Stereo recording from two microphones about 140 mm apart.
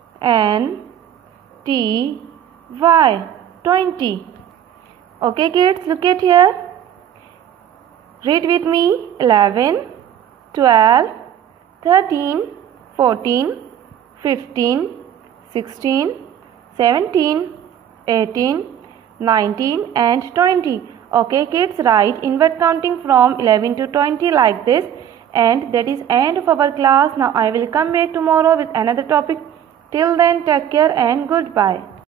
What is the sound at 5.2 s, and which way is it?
A woman's voice, 30° right (ahead or behind).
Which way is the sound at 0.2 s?
30° right (ahead or behind).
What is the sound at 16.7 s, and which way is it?
A woman's voice, 30° right (ahead or behind).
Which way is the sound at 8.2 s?
25° right (ahead or behind).